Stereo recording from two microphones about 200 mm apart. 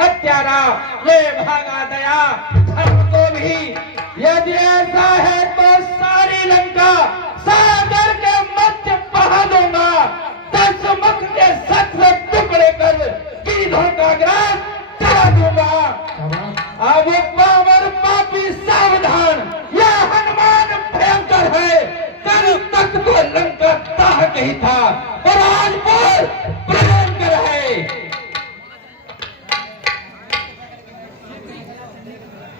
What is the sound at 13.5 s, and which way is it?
Music, 25° left (ahead or behind).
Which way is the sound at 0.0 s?
20° left (ahead or behind).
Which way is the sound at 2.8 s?
20° left (ahead or behind).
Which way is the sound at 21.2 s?
30° left (ahead or behind).